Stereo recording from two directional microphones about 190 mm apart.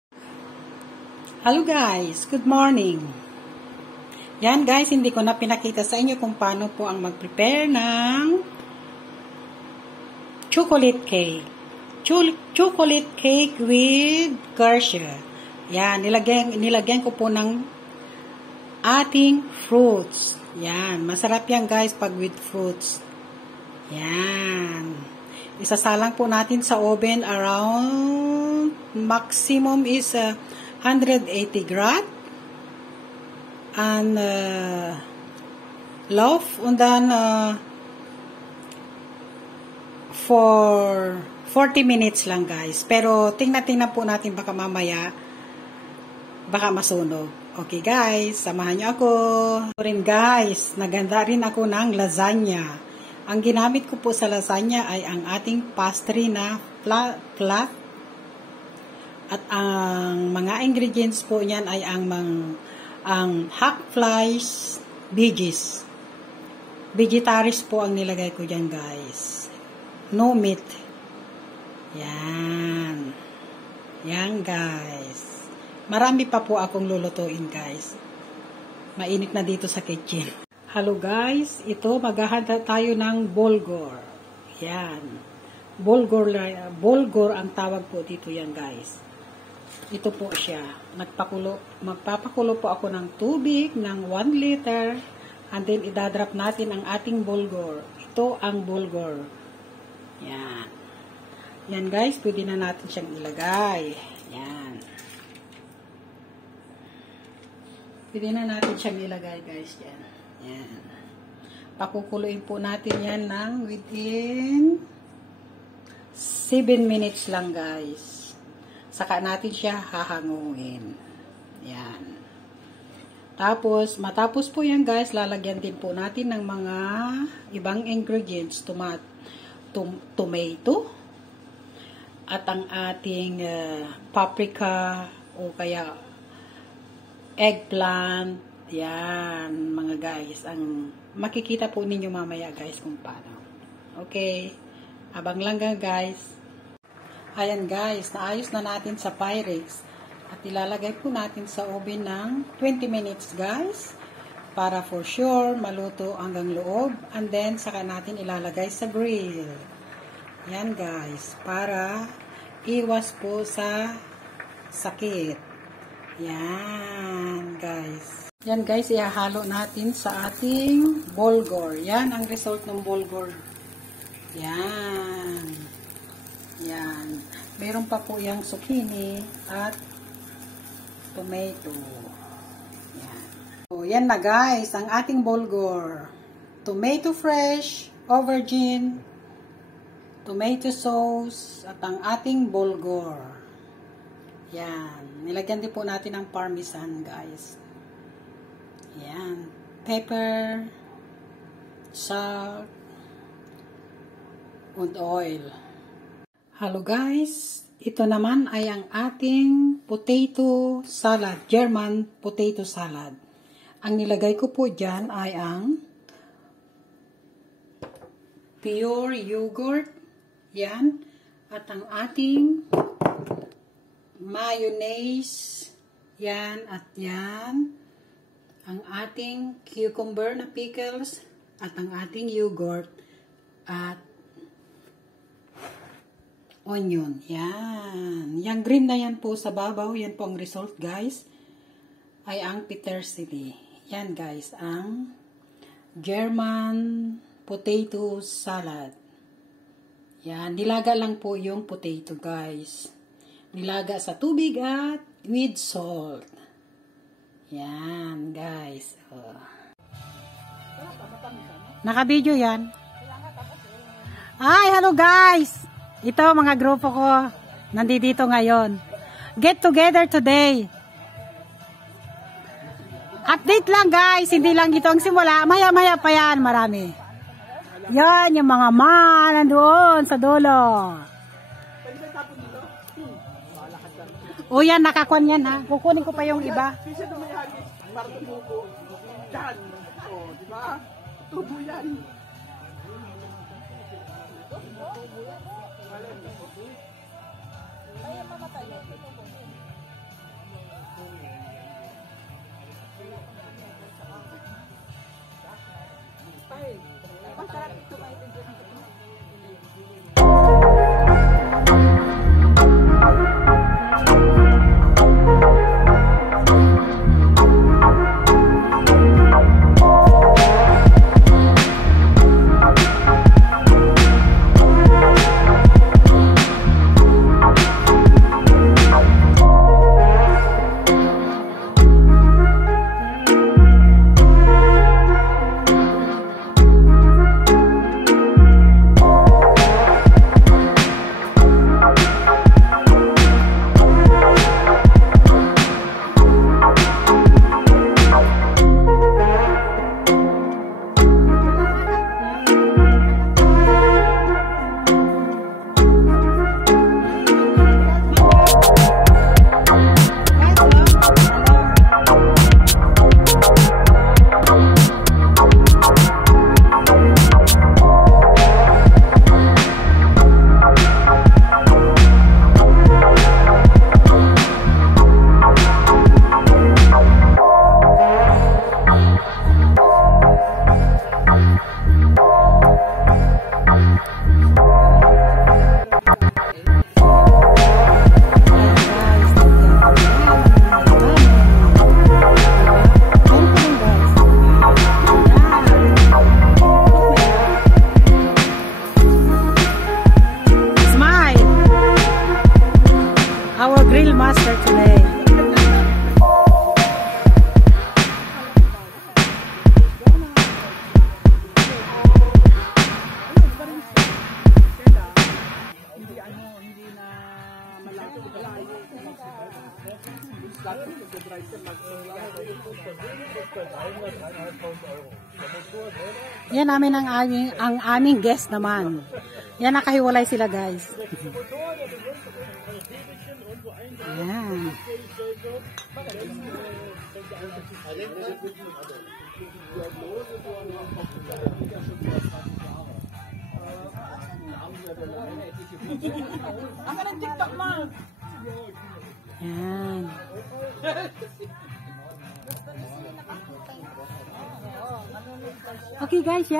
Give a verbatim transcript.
Hello guys, good morning. Yan guys, hindi ko na pinakita sa inyo kung paano po ang mag-prepare ng chocolate cake. Ch chocolate cake with cashew. Yan, nilagyan, nilagyan ko po ng ating fruits. Yan, masarap yan guys pag with fruits. Yan. Isasalang po natin sa oven around maximum is uh, one hundred eighty grad and uh, loaf and then uh, for forty minutes lang guys, pero tingnan-tingnan po natin baka mamaya baka masunog. Okay guys, samahan niyo ako. Rin guys, naganda rin ako ng lasagna. Ang ginamit ko po sa lasagna ay ang ating pastry na flat, flat. At ang mga ingredients po niyan ay ang mang, ang hot flies, veggies. Vegetaris po ang nilagay ko diyan guys. No meat. Yan. Yan guys. Marami pa po akong lulutuin guys. Mainit na dito sa kitchen. Hello guys, ito maghahanda tayo ng bulgur. Yan. Bulgur, bulgur ang tawag po dito yan guys. Ito po siya. Nagpakulo, magpapakulo po ako ng tubig ng one liter and then idadrop natin ang ating bulgur. Ito ang bulgur. Yan. Yan guys, pwede na natin siyang ilagay. Yan. Pwede na natin siyang ilagay guys. Yan. Yan. Pakukuluin po natin yan ng within seven minutes lang guys. Saka natin siya hahangungin. Yan. Tapos, matapos po yan guys, lalagyan din po natin ng mga ibang ingredients. Tomat tom tomato. At ang ating uh, paprika o kaya eggplant. Yan, mga guys. Ang makikita po ninyo mamaya guys kung paano. Okay. Abang lang guys. Ayan guys, naayos na natin sa Pyrex at ilalagay po natin sa oven ng twenty minutes guys para for sure maluto hanggang loob and then saka natin ilalagay sa grill. Yan guys, para iwas po sa sakit. Yan guys. Yan guys, ihahalo natin sa ating bulgur. Yan ang result ng bulgur. Yan. Yan. Meron pa po yung zucchini at tomato. Yan. So, yan na guys, ang ating bulgur. Tomato fresh, aubergine, tomato sauce, at ang ating bulgur. Yan. Nilagyan din po natin ng parmesan guys. Yan. Pepper, salt, and oil. Hello guys, ito naman ay ang ating potato salad, German potato salad. Ang nilagay ko po dyan ay ang pure yogurt, yan, at ang ating mayonnaise, yan, at yan, ang ating cucumber na pickles, at ang ating yogurt, at onion. Yan. Yung green na yan po sa babaw, yan po ang result guys, ay ang petersili. Yan guys, ang German potato salad. Yan, nilaga lang po yung potato guys. Nilaga sa tubig at with salt. Yan guys. Oh. Naka-video yan. Ay, hello guys! Ito mga grupo ko, nandito ngayon. Get together today. Update lang guys, hindi lang ito ang simula. Maya-maya pa yan, marami. Yan, yung mga man nandoon sa dulo. O yan, nakakuan yan ha. Kukunin ko pa yung iba. Tubo yan. Ay, mamatay na ito. Ay, masarap ito ba ito? Yan namin ang aming, ang aming guest naman. Yan, nakahiwalay sila guys. Yan. Ang kanang TikTok mo. Yan. Okay guys,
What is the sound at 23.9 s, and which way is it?
Sheep, 5° right (ahead or behind).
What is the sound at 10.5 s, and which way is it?
A woman's voice, 10° right (ahead or behind).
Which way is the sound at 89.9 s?
10° right (ahead or behind).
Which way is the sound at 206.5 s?
Centre (ahead or behind).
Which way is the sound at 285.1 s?
25° right (ahead or behind).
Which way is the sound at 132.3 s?
5° right (ahead or behind).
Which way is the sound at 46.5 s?
5° right (ahead or behind).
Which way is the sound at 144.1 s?
5° right (ahead or behind).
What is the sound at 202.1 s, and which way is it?
A woman's voice, centre (ahead or behind).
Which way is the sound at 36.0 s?
5° right (ahead or behind).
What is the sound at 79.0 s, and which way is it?
A woman's voice, 5° right (ahead or behind).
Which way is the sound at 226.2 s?
Centre (ahead or behind).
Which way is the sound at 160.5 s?
Centre (ahead or behind).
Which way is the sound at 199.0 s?
Centre (ahead or behind).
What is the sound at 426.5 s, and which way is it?
Speech, centre (ahead or behind).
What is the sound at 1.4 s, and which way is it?
A woman's voice, 10° right (ahead or behind).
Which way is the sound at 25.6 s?
5° right (ahead or behind).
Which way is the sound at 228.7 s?
Centre (ahead or behind).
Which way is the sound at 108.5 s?
10° right (ahead or behind).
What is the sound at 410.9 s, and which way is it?
Music, centre (ahead or behind).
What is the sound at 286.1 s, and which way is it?
Speech, 5° right (ahead or behind).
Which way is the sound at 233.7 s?
Centre (ahead or behind).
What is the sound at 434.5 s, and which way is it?
Speech, 50° right (ahead or behind).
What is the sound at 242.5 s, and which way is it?
Speech, centre (ahead or behind).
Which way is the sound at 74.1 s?
5° right (ahead or behind).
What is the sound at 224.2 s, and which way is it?
A woman's voice, centre (ahead or behind).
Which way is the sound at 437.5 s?
55° right (ahead or behind).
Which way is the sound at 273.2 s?
Centre (ahead or behind).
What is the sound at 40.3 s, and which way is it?
A woman's voice, 5° right (ahead or behind).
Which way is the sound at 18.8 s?
10° right (ahead or behind).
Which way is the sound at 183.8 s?
5° right (ahead or behind).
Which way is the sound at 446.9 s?
30° right (ahead or behind).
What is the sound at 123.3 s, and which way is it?
Speech, 10° right (ahead or behind).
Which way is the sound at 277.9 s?
10° left (ahead or behind).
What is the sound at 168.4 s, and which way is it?
Speech, centre (ahead or behind).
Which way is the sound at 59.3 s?
5° right (ahead or behind).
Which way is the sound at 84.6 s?
10° right (ahead or behind).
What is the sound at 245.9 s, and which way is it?
Speech, centre (ahead or behind).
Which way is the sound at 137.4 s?
5° right (ahead or behind).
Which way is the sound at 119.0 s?
5° right (ahead or behind).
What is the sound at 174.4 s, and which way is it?
Speech, centre (ahead or behind).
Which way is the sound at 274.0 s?
Centre (ahead or behind).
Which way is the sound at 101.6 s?
10° right (ahead or behind).